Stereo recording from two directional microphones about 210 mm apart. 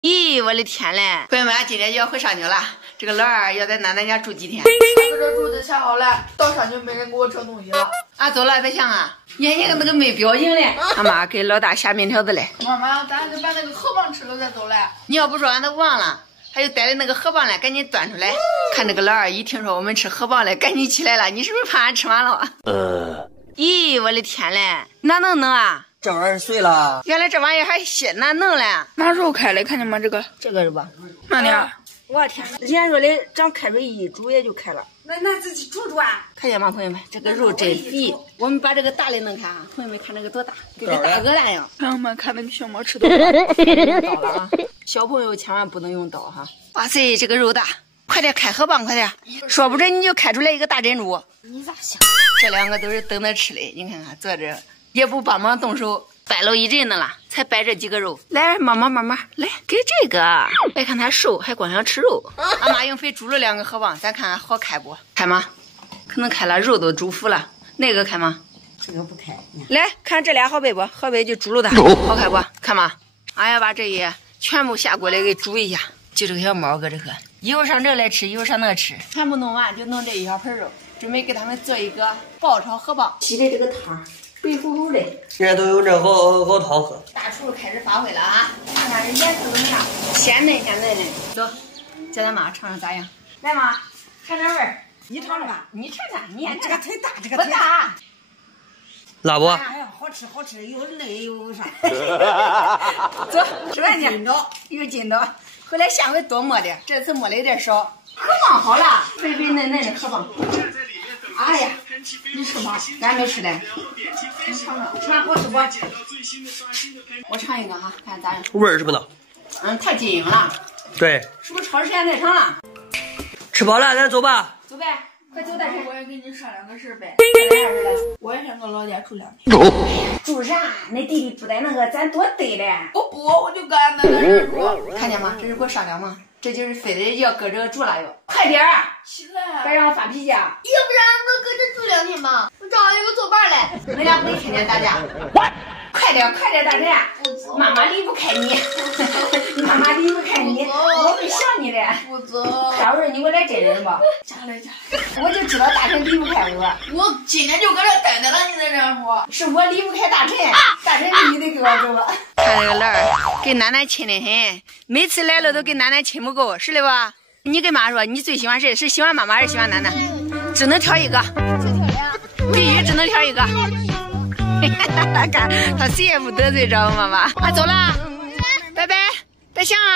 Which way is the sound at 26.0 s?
15° right (ahead or behind).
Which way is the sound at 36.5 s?
30° left (ahead or behind).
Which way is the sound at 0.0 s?
5° right (ahead or behind).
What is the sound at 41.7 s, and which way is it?
Speech, 15° right (ahead or behind).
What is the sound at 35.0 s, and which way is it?
A woman's voice, 15° left (ahead or behind).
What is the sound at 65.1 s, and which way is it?
A woman's voice, 5° left (ahead or behind).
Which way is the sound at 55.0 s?
20° right (ahead or behind).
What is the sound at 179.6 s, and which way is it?
Speech, centre (ahead or behind).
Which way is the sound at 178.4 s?
Centre (ahead or behind).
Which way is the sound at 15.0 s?
5° left (ahead or behind).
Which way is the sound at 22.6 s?
Centre (ahead or behind).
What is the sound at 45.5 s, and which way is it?
Speech, 30° left (ahead or behind).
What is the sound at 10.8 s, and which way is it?
Speech, centre (ahead or behind).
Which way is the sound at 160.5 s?
Centre (ahead or behind).